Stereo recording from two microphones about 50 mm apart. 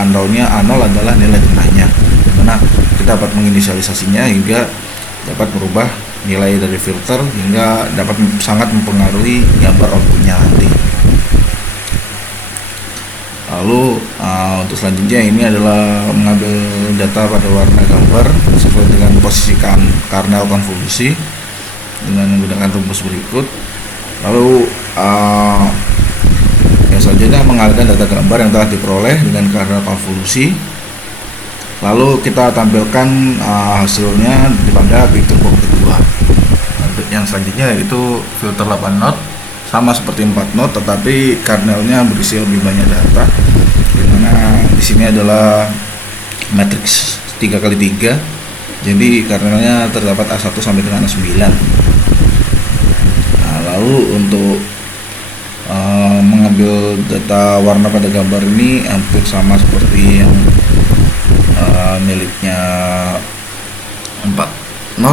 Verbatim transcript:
pantaunya A nol adalah nilai tengahnya, dimana kita dapat menginisialisasinya hingga dapat merubah nilai dari filter hingga dapat sangat mempengaruhi gambar outputnya nanti. Lalu uh, untuk selanjutnya ini adalah mengambil data pada warna gambar sesuai dengan posisi kernel konvolusi dengan menggunakan rumus berikut. Lalu uh, yang selanjutnya mengalihkan data gambar yang telah diperoleh dengan kernel konvolusi. Lalu kita tampilkan uh, hasilnya pada picture box kedua. Yang selanjutnya yaitu filter delapan node, sama seperti empat node tetapi kernelnya berisi lebih banyak data, dimana di sini adalah matriks tiga kali tiga, jadi kernelnya terdapat A satu sampai dengan A sembilan. Nah, lalu untuk uh, mengambil data warna pada gambar ini hampir sama seperti yang uh, miliknya empat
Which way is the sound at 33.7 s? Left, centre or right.
Centre.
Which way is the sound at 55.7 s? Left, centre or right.
Centre.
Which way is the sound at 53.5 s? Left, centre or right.
Left.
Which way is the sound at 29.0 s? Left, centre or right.
Centre.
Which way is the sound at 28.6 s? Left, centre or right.
Left.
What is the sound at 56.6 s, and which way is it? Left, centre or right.
Speech, centre.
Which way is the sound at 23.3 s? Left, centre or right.
Centre.